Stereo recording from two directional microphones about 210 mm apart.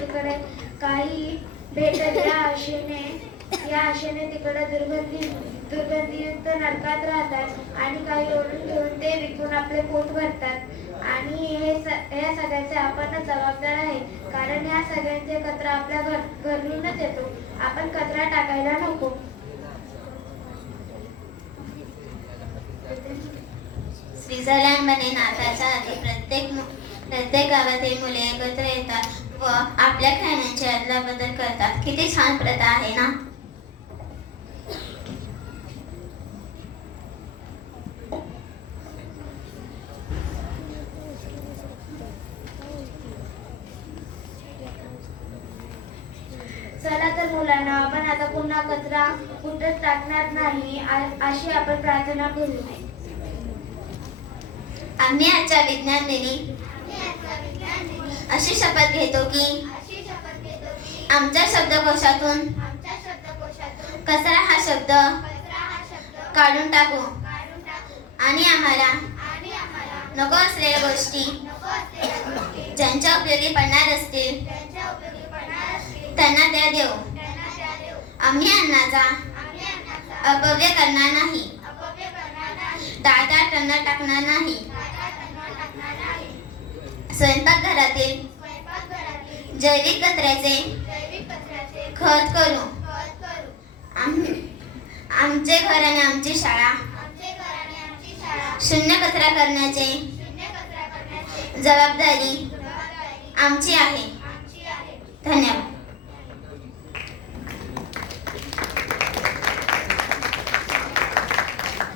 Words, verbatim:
तिकडे काही भेटत या आशेने या आशेने तिकडे दुर्गंधी दुर्गंधीयुक्त नरकात राहतात आणि काही ओढून घेऊन ते विकून आपले पोट भरतात आणि हे या सगळ्याचे आपणच जबाबदार आहे, कारण या सगळ्यांचे कचरा आपल्या घर घरूनच येतो. आपण कचरा टाकायला नको. स्वित्झर्लंडमध्ये नाताळच्या आधी प्रत्येक प्रत्येक गावातील मुले एकत्र येतात व आपल्या खेळण्यांची अदलाबदल करतात. किती छान प्रथा आहे ना. चला तर मुलांना, आपण आता पुन्हा कचरा कुठंच टाकणार नाही अशी आपण प्रार्थना करू. आम्ही आजच्या विज्ञान दिनी अशी शपथ घेतो की आमच्या शब्दकोशातून कचरा हा शब्द काढून टाकू आणि आम्हाला नको असलेल्या गोष्टी ज्यांच्या उपयोगी पडणार असतील त्यांना त्या देऊ. आम्ही अन्नाचा अपव्यय करणार नाही, डाळडाळ अन्न टाकणार नाही. स्वयंपाकघरातील जैविक कचऱ्याचे खत करू. आमचे घर आणि आमची शाळा शून्य कचरा करण्याचे जबाबदारी आमची आहे. धन्यवाद.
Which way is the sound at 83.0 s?
40° right (ahead or behind).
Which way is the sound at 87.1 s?
40° right (ahead or behind).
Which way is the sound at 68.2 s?
40° right (ahead or behind).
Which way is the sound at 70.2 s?
40° right (ahead or behind).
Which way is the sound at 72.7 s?
40° right (ahead or behind).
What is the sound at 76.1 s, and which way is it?
A woman's voice, 40° right (ahead or behind).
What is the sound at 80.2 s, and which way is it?
A woman's voice, 40° right (ahead or behind).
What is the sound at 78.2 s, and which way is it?
A woman's voice, 40° right (ahead or behind).